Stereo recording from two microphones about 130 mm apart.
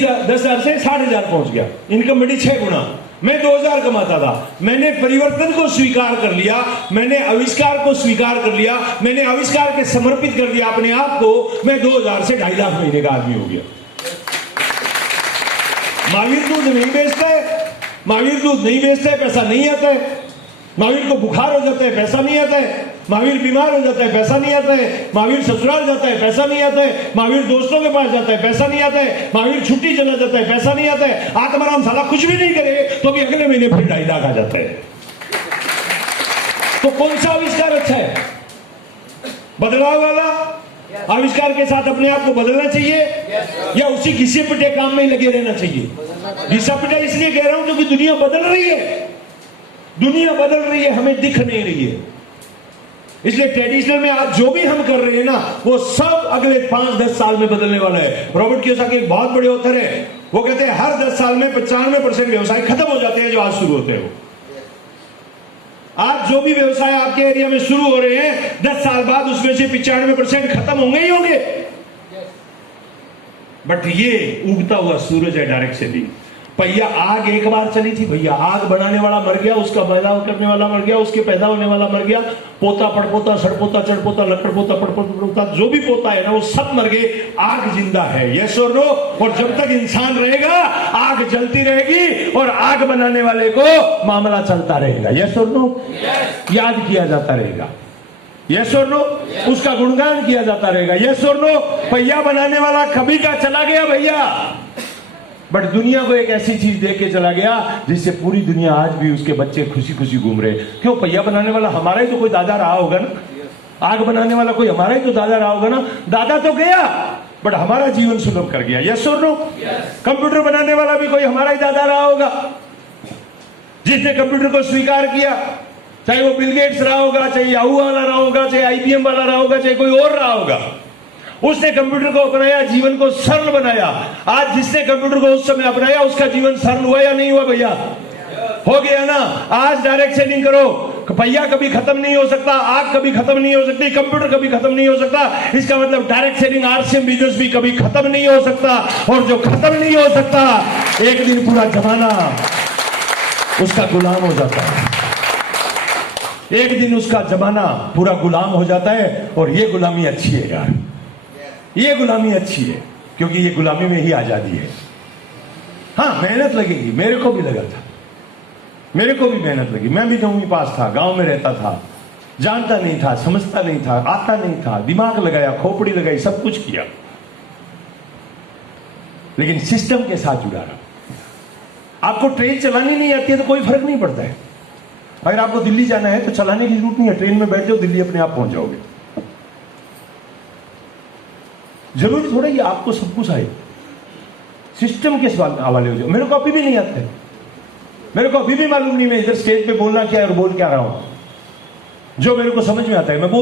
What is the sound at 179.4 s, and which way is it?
Speech, 35° left (ahead or behind).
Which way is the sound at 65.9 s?
35° left (ahead or behind).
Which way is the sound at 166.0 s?
30° left (ahead or behind).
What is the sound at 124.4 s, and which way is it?
A man's voice, 40° left (ahead or behind).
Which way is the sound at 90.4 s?
50° left (ahead or behind).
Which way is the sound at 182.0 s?
35° left (ahead or behind).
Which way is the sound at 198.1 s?
30° left (ahead or behind).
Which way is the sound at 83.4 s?
35° left (ahead or behind).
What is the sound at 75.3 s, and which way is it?
A man's voice, 90° left.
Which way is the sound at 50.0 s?
45° left (ahead or behind).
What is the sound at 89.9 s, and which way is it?
A man's voice, 40° left (ahead or behind).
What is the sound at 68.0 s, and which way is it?
A man's voice, 55° left (ahead or behind).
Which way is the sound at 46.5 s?
45° left (ahead or behind).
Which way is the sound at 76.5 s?
40° left (ahead or behind).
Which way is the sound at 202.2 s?
35° left (ahead or behind).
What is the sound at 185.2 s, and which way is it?
A man's voice, 30° left (ahead or behind).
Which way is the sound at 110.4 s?
35° left (ahead or behind).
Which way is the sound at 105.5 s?
35° left (ahead or behind).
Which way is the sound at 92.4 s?
40° left (ahead or behind).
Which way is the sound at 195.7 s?
30° left (ahead or behind).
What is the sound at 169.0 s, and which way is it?
A man's voice, 30° left (ahead or behind).